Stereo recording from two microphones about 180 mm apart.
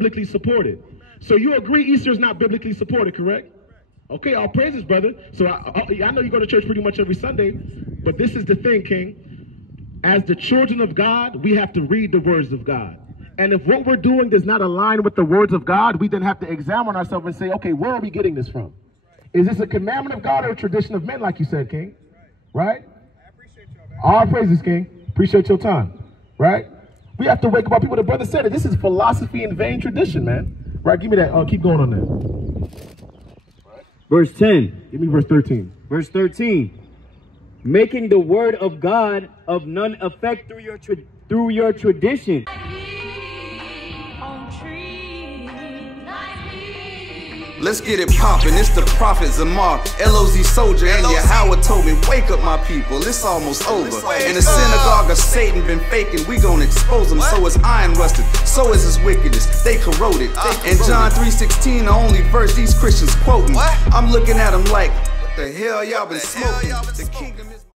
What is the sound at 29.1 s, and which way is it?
A man's voice, centre (ahead or behind).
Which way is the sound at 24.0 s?
25° right (ahead or behind).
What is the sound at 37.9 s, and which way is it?
A man's voice, 20° left (ahead or behind).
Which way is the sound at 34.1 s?
10° left (ahead or behind).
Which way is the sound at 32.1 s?
Centre (ahead or behind).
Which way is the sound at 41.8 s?
5° left (ahead or behind).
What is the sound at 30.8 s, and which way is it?
A man's voice, 20° left (ahead or behind).